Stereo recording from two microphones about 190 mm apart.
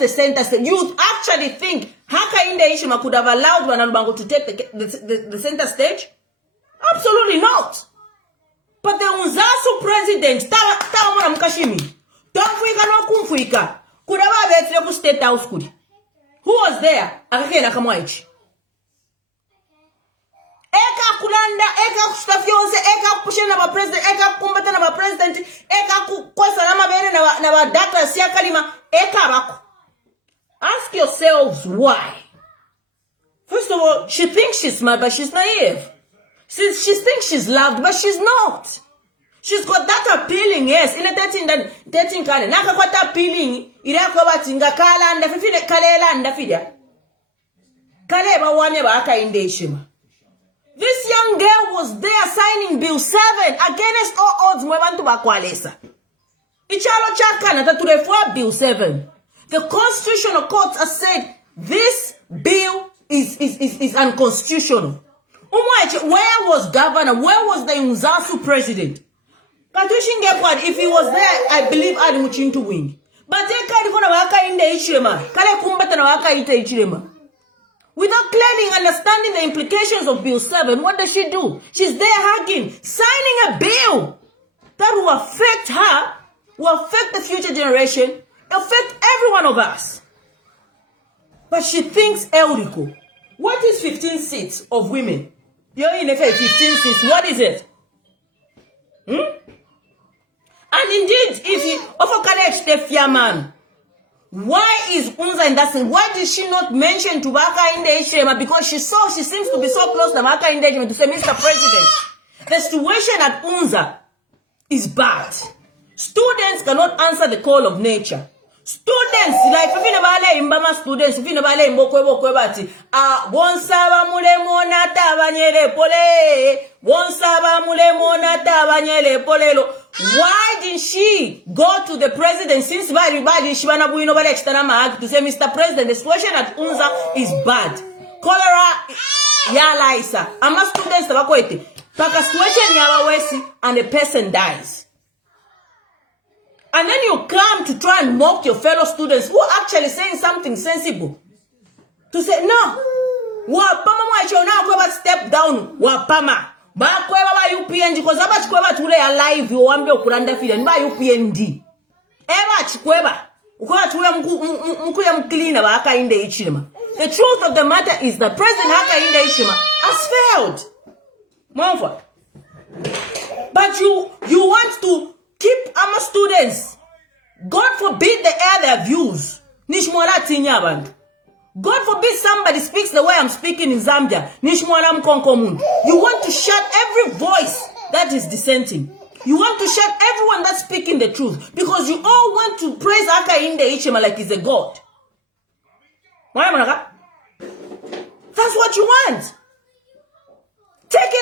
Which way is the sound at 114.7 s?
10° right (ahead or behind).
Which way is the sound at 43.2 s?
15° right (ahead or behind).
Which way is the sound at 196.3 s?
10° right (ahead or behind).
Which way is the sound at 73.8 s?
15° right (ahead or behind).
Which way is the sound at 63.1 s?
15° right (ahead or behind).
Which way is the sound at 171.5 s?
10° right (ahead or behind).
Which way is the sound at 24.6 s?
15° right (ahead or behind).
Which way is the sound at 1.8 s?
10° right (ahead or behind).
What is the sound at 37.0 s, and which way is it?
A woman's voice, 15° right (ahead or behind).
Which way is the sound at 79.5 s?
10° right (ahead or behind).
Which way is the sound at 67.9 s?
10° right (ahead or behind).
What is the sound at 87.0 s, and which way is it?
A woman's voice, 10° right (ahead or behind).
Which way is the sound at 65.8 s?
90° right.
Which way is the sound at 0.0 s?
15° right (ahead or behind).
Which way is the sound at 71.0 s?
15° right (ahead or behind).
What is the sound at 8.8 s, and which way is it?
A woman's voice, 10° right (ahead or behind).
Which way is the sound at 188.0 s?
10° right (ahead or behind).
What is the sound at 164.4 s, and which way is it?
A woman's voice, 15° right (ahead or behind).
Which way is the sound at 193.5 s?
15° right (ahead or behind).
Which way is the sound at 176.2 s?
10° right (ahead or behind).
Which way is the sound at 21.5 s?
10° right (ahead or behind).